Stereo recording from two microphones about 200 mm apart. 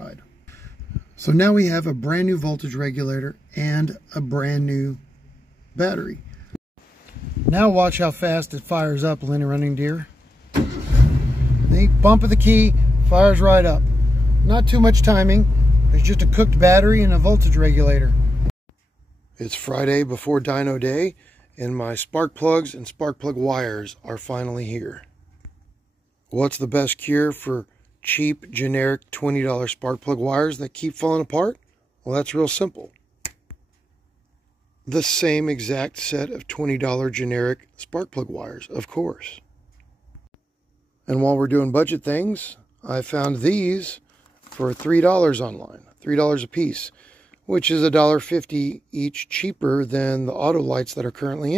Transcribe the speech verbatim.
So now we have a brand new voltage regulator and a brand new battery. Now watch how fast it fires up, Lynn Running Deer. The bump of the key, fires right up. Not too much timing. There's just a cooked battery and a voltage regulator. It's Friday before dyno day, and my spark plugs and spark plug wires are finally here. What's the best cure for cheap, generic twenty dollar spark plug wires that keep falling apart? Well, that's real simple. The same exact set of twenty dollar generic spark plug wires, of course. And while we're doing budget things, I found these for three dollars online, three dollars a piece, which is a dollar fifty each cheaper than the auto lights that are currently in.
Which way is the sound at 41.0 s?
5° left (ahead or behind).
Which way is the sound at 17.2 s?
15° right (ahead or behind).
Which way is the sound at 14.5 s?
25° right (ahead or behind).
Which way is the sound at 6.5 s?
Centre (ahead or behind).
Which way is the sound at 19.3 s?
5° left (ahead or behind).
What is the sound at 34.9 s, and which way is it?
Speech, 5° left (ahead or behind).